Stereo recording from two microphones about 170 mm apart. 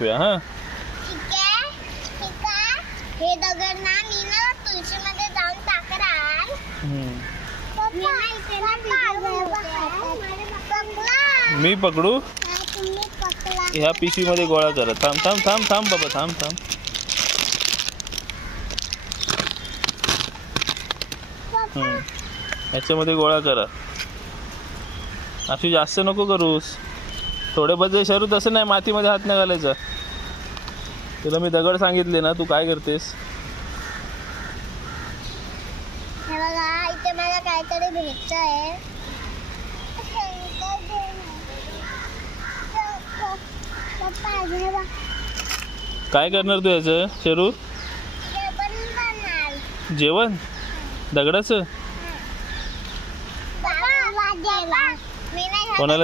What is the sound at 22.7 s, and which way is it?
Speech, 15° left (ahead or behind).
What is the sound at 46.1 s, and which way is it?
Speech, 30° left (ahead or behind).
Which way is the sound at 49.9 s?
30° left (ahead or behind).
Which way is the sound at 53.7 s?
Centre (ahead or behind).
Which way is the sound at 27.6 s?
20° left (ahead or behind).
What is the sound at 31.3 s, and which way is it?
Speech, 20° left (ahead or behind).